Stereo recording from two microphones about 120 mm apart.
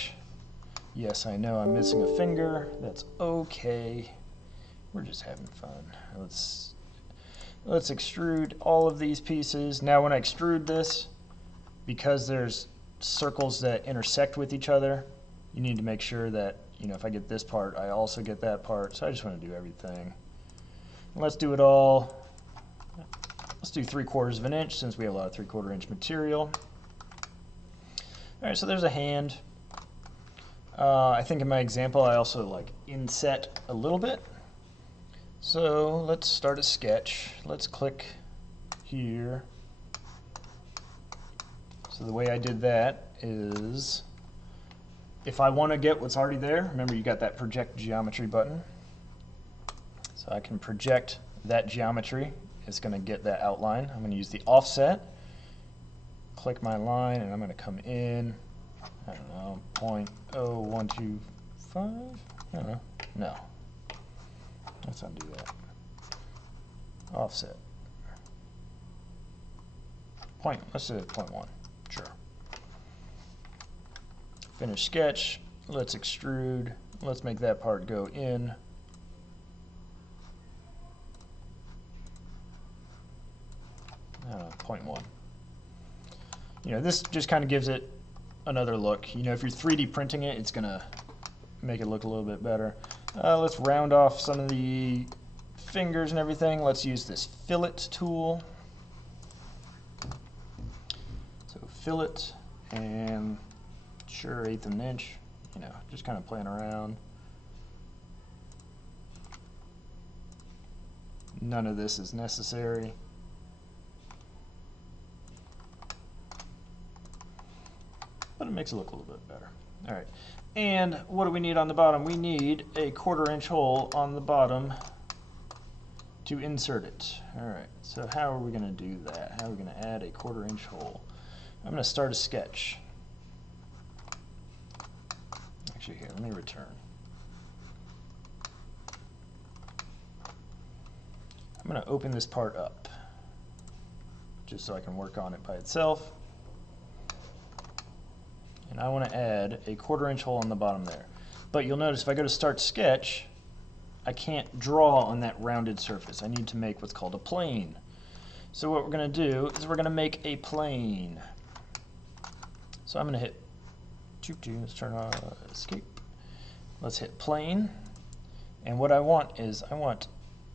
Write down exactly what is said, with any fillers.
Yes, I know I'm missing a finger. That's okay. We're just having fun. Let's let's extrude all of these pieces. Now when I extrude this, because there's circles that intersect with each other, you need to make sure that, you know, if I get this part, I also get that part. So I just want to do everything. Let's do it all. Let's do three quarters of an inch since we have a lot of three quarter inch material. All right, so there's a hand. Uh, I think in my example I also like inset a little bit. So let's start a sketch. Let's click here. So the way I did that is, if I want to get what's already there, remember you got that project geometry button. So I can project that geometry. It's going to get that outline. I'm going to use the offset. Click my line and I'm going to come in, I don't know, zero point zero one two five? I don't know. No. Let's undo that. Offset. Point, let's do zero point one. Sure. Finish sketch. Let's extrude. Let's make that part go in. I don't know, zero point one. You know, this just kind of gives it another look. You know, if you're three D printing it, it's going to make it look a little bit better. Uh, let's round off some of the fingers and everything. Let's use this fillet tool. So fillet and sure, eighth of an inch. You know, just kind of playing around. None of this is necessary. But it makes it look a little bit better. All right, and what do we need on the bottom? We need a quarter inch hole on the bottom to insert it. All right, so how are we going to do that? How are we going to add a quarter inch hole? I'm going to start a sketch. Actually, here, let me return. I'm going to open this part up just so I can work on it by itself. And I want to add a quarter inch hole on the bottom there. But you'll notice if I go to start sketch, I can't draw on that rounded surface. I need to make what's called a plane. So what we're going to do is we're going to make a plane. So I'm going to hit, let's turn on escape. Let's hit plane. And what I want is I want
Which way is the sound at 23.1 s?
25° left (ahead or behind).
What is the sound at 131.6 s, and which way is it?
Speech, 5° left (ahead or behind).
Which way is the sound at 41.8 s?
Centre (ahead or behind).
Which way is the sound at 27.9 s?
5° left (ahead or behind).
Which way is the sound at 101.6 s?
Centre (ahead or behind).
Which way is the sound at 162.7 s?
5° left (ahead or behind).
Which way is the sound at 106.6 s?
5° left (ahead or behind).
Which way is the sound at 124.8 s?
30° left (ahead or behind).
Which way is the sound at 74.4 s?
Centre (ahead or behind).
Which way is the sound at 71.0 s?
25° left (ahead or behind).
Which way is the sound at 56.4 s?
Centre (ahead or behind).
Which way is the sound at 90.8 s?
25° left (ahead or behind).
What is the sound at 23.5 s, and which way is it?
Typing, centre (ahead or behind).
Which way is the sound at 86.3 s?
15° left (ahead or behind).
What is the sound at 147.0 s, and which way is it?
Typing, 30° left (ahead or behind).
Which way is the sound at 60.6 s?
25° left (ahead or behind).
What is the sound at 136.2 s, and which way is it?
Speech, 5° left (ahead or behind).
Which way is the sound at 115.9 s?
30° left (ahead or behind).